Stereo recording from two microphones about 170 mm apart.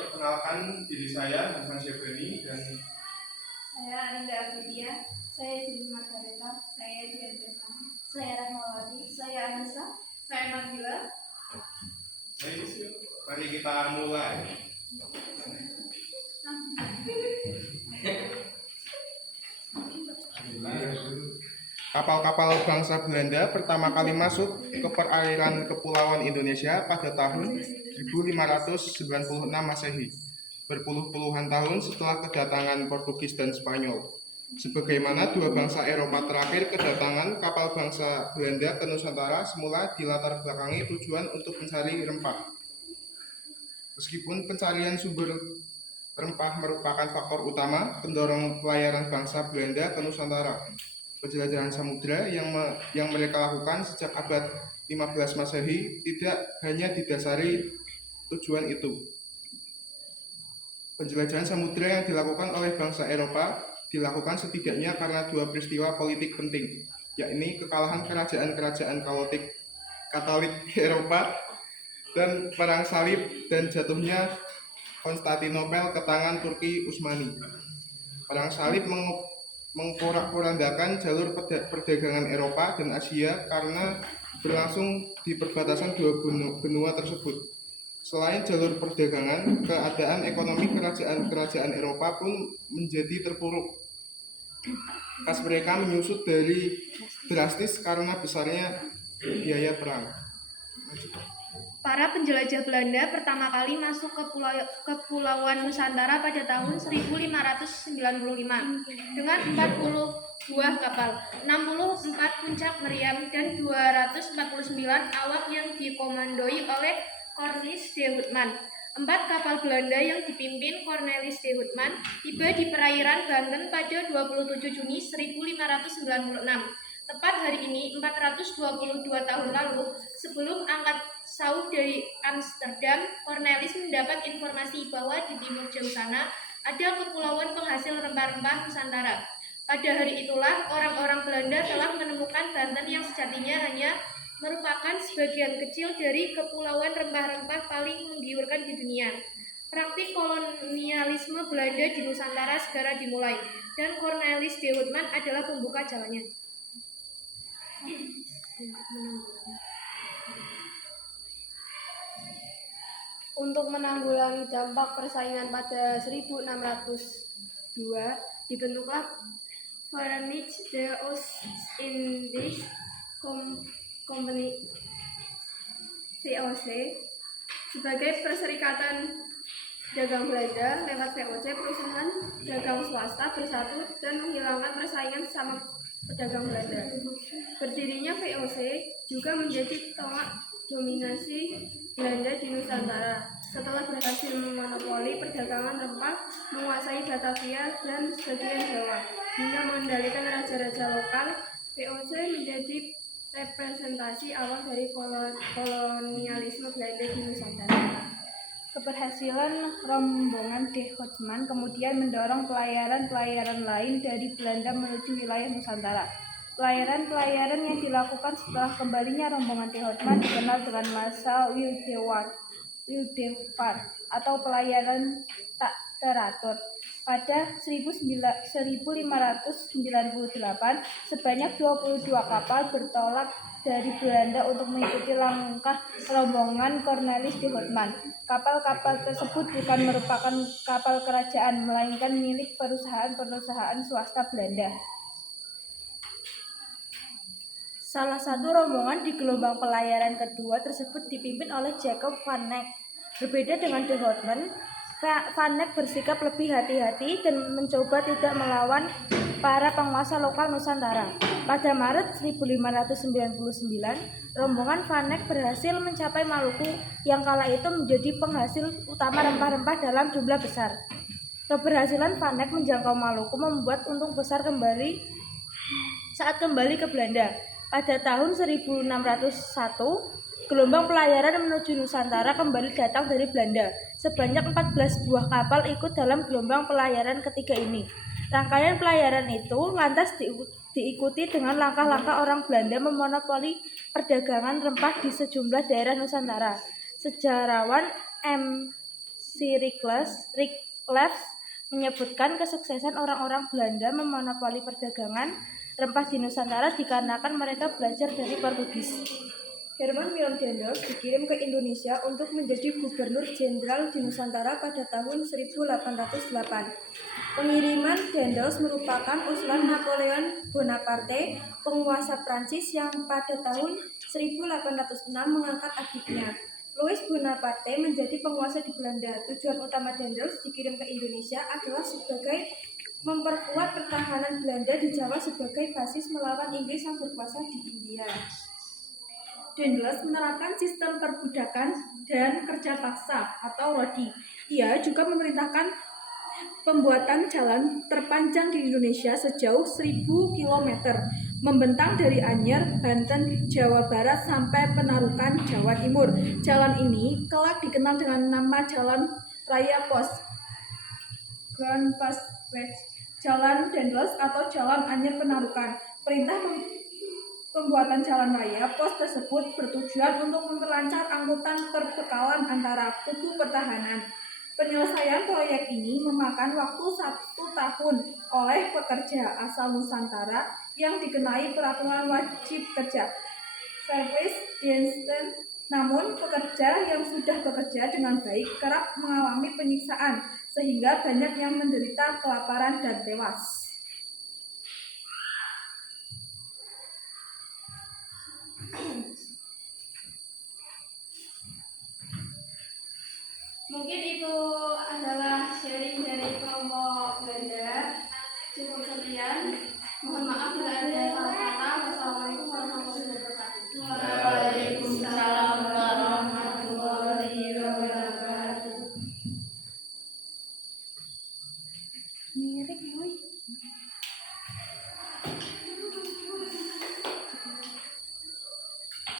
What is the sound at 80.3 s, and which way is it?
A man's voice, 60° left (ahead or behind).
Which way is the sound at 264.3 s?
10° left (ahead or behind).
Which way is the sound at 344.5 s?
75° right (ahead or behind).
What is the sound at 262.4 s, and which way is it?
A woman's voice, 10° left (ahead or behind).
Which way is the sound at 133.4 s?
75° left (ahead or behind).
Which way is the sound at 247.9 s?
5° right (ahead or behind).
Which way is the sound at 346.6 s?
70° right (ahead or behind).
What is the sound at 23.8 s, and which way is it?
A man's voice, 55° left (ahead or behind).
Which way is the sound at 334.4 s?
25° right (ahead or behind).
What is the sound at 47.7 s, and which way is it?
Speech, 60° left (ahead or behind).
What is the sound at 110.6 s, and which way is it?
A woman's voice, 90° left.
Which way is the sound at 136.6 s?
80° left.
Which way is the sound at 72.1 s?
60° left (ahead or behind).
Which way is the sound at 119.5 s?
75° left (ahead or behind).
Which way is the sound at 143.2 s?
75° left (ahead or behind).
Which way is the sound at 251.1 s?
5° right (ahead or behind).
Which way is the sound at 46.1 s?
60° left (ahead or behind).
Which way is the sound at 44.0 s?
60° left (ahead or behind).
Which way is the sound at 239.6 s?
30° left (ahead or behind).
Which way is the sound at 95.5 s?
60° left (ahead or behind).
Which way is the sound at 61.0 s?
60° left (ahead or behind).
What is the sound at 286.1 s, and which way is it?
A woman's voice, 5° left (ahead or behind).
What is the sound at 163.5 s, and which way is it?
A woman's voice, 50° left (ahead or behind).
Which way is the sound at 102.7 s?
65° left (ahead or behind).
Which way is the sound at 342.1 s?
75° right (ahead or behind).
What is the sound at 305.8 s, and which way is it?
A woman's voice, centre (ahead or behind).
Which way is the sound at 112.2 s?
70° left (ahead or behind).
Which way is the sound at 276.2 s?
5° left (ahead or behind).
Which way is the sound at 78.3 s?
55° left (ahead or behind).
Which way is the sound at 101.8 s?
55° left (ahead or behind).